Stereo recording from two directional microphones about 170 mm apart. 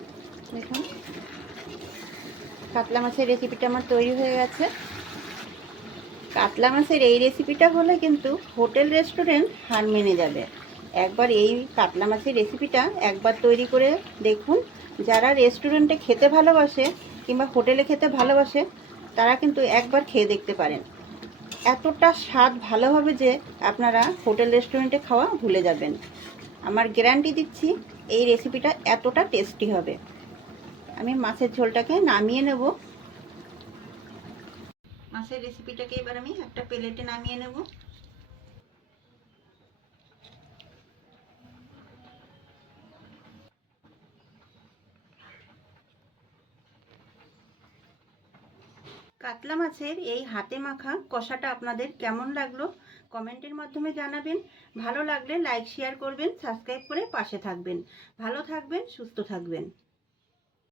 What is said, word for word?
দেখুন কাতলা মাছের রেসিপিটা আমার তৈরি হয়ে গেছে। কাতলা মাছের এই রেসিপিটা হলে কিন্তু হোটেল রেস্টুরেন্ট হার মেনে যাবে। একবার এই কাতলা মাছের রেসিপিটা একবার তৈরি করে দেখুন। যারা রেস্টুরেন্টে খেতে ভালোবাসে কিংবা হোটেলে খেতে ভালোবাসে তারা কিন্তু একবার খেয়ে দেখতে পারেন। এতটা স্বাদ ভালো হবে যে আপনারা হোটেল রেস্টুরেন্টে খাওয়া ভুলে যাবেন। আমার গ্যারান্টি দিচ্ছি এই রেসিপিটা এতটা টেস্টি হবে। আমি মাছের ঝোলটাকে নামিয়ে নেব। মাছের রেসিপিটাকে এবার আমি একটা প্লেটে নামিয়ে নেব। কাতলা মাছের এই হাতে মাখা কষাটা আপনাদের কেমন লাগলো কমেন্টের মাধ্যমে জানাবেন। ভালো লাগলে লাইক শেয়ার করবেন, সাবস্ক্রাইব করে পাশে থাকবেন। ভালো থাকবেন, সুস্থ থাকবেন।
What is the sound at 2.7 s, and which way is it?
A woman's voice, 40° right (ahead or behind).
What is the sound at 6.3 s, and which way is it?
A woman's voice, 40° right (ahead or behind).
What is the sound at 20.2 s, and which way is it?
Speech, 35° right (ahead or behind).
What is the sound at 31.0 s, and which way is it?
Speech, 40° right (ahead or behind).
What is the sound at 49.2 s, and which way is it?
A woman's voice, 5° left (ahead or behind).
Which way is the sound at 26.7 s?
40° right (ahead or behind).